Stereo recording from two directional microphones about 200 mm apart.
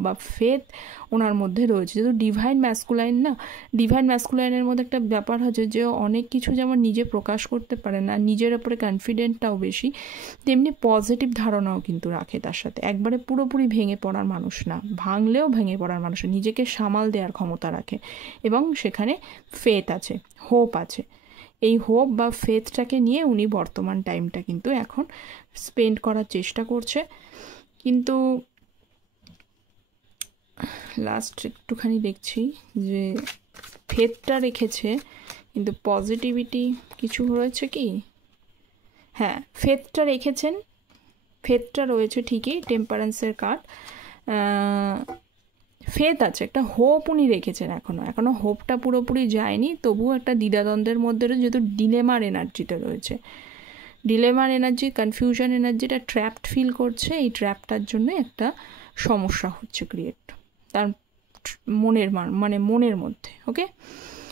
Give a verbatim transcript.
বা ফেথ ওনার মধ্যে রয়েছে। যেহেতু ডিভাইন ম্যাসকুলাইন না, ডিভাইন ম্যাসকুলাইনের মধ্যে একটা ব্যাপার হচ্ছে যে অনেক কিছু যেমন নিজে প্রকাশ করতে পারে না, নিজের ওপরে কনফিডেন্টটাও বেশি, তেমনি পজিটিভ ধারণাও কিন্তু রাখে তার সাথে। একবারে পুরোপুরি ভেঙে পড়ার মানুষ না, ভাঙলেও ভেঙে পড়ার মানুষ, নিজেকে সামাল দেওয়ার ক্ষমতা রাখে এবং সেখানে ফেথ আছে, হোপ আছে। এই হোপ বা ফেথটাকে নিয়ে উনি বর্তমান টাইমটা কিন্তু এখন স্পেন্ড করার চেষ্টা করছে। কিন্তু লাস্ট একটুখানি দেখছি যে ফেথটা রেখেছে কিন্তু পজিটিভিটি কিছু রয়েছে কি, হ্যাঁ ফেথটা রেখেছেন, ফেথটা রয়েছে ঠিকই, টেম্পারেন্সের কার্ড, ফেথ আছে, একটা হোপ উনি রেখেছেন এখনও, এখনও হোপটা পুরোপুরি যায়নি, তবুও একটা দ্বিধাদ্বন্দ্বের মধ্যে রয়েছে, যেহেতু ডিলেমার এনার্জিতে রয়েছে, ডিলেমার এনার্জি, কনফিউশন এনার্জিটা ট্র্যাপড ফিল করছে, এই ট্র্যাপটার জন্য একটা সমস্যা হচ্ছে ক্রিয়েট তার মনের মানে মনের মধ্যে। ওকে,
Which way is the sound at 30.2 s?
45° right (ahead or behind).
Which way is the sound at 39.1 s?
35° right (ahead or behind).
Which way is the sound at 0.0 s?
40° right (ahead or behind).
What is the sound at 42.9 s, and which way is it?
Speech, 40° right (ahead or behind).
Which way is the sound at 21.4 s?
35° right (ahead or behind).